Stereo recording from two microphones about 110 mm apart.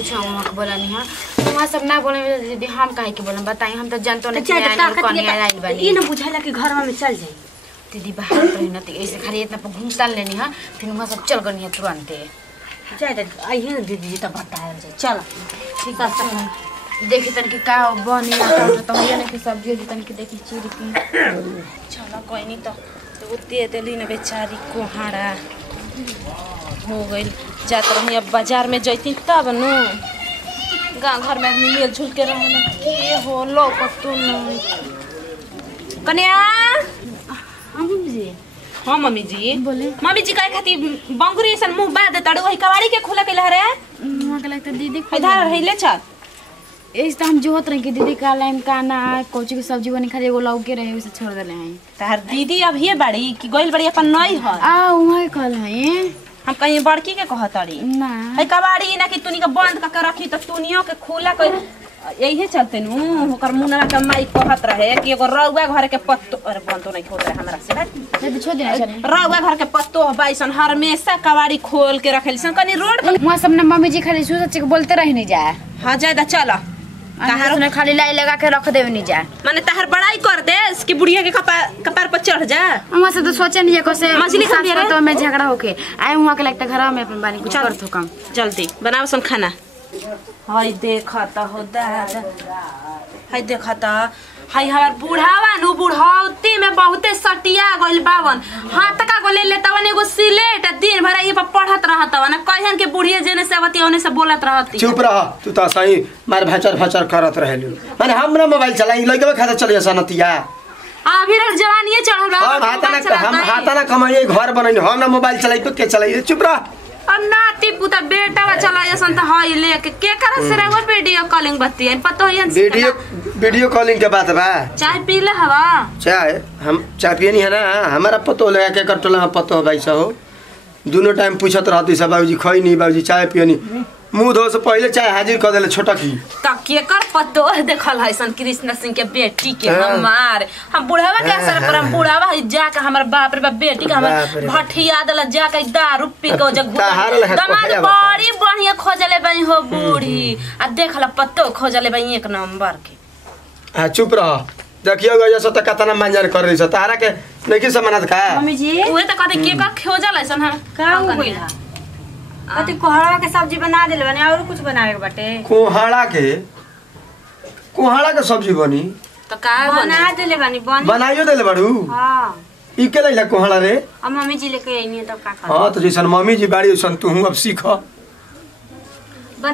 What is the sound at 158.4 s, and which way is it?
Speech, 25° right (ahead or behind).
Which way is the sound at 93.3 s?
Centre (ahead or behind).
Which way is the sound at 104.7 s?
Centre (ahead or behind).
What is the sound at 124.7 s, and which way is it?
A woman's voice, 10° right (ahead or behind).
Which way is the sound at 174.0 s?
10° right (ahead or behind).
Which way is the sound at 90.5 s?
25° right (ahead or behind).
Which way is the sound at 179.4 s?
10° right (ahead or behind).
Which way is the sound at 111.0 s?
10° right (ahead or behind).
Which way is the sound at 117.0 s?
10° right (ahead or behind).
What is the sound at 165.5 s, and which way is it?
A woman's voice, 5° left (ahead or behind).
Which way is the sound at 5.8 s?
10° left (ahead or behind).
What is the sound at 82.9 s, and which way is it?
A woman's voice, 10° right (ahead or behind).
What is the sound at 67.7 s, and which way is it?
Speech, centre (ahead or behind).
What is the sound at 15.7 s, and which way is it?
Speech, 5° right (ahead or behind).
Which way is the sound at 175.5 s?
5° left (ahead or behind).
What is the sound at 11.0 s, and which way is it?
Speech, 10° right (ahead or behind).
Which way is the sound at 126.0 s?
5° left (ahead or behind).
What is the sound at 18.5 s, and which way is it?
Speech, 45° right (ahead or behind).